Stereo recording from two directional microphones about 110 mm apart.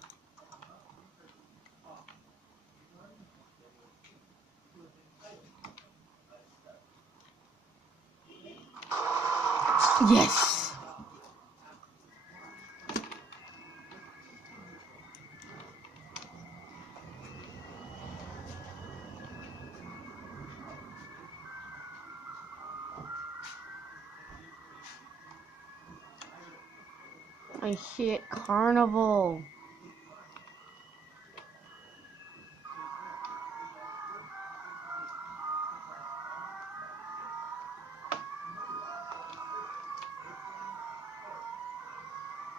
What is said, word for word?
Yes. I hit Carnival.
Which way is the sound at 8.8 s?
25° right (ahead or behind).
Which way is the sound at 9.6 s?
15° right (ahead or behind).